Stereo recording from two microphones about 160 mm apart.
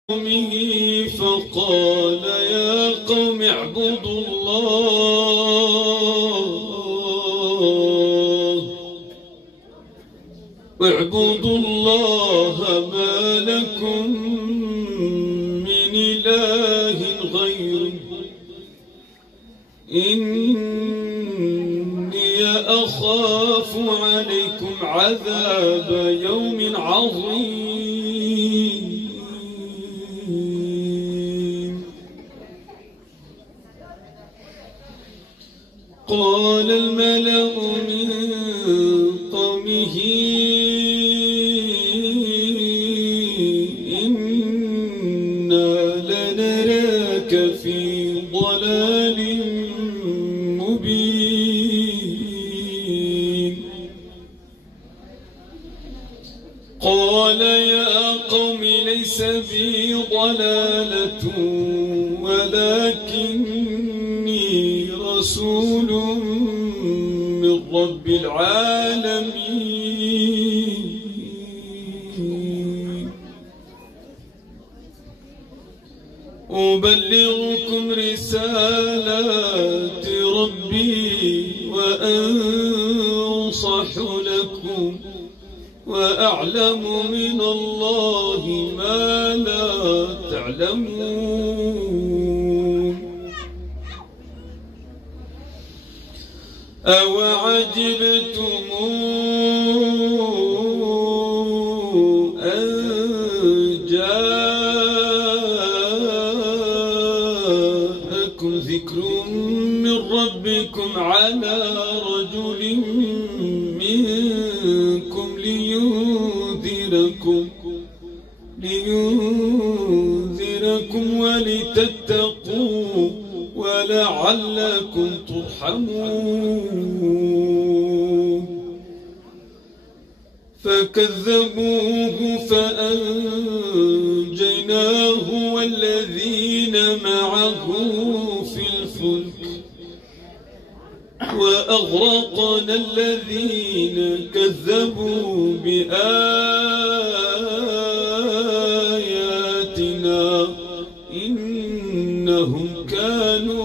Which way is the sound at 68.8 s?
10° right (ahead or behind).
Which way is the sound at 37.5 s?
10° right (ahead or behind).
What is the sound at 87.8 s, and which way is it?
Mantra, 10° right (ahead or behind).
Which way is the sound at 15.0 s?
10° right (ahead or behind).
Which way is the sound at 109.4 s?
10° right (ahead or behind).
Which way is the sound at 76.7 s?
10° right (ahead or behind).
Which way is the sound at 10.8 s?
10° right (ahead or behind).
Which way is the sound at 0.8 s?
10° right (ahead or behind).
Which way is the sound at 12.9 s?
10° right (ahead or behind).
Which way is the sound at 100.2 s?
10° right (ahead or behind).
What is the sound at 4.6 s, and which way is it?
Mantra, 10° right (ahead or behind).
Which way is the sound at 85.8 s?
10° right (ahead or behind).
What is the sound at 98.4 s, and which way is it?
Music, 10° right (ahead or behind).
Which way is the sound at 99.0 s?
40° right (ahead or behind).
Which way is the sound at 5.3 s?
15° right (ahead or behind).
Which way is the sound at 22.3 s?
10° right (ahead or behind).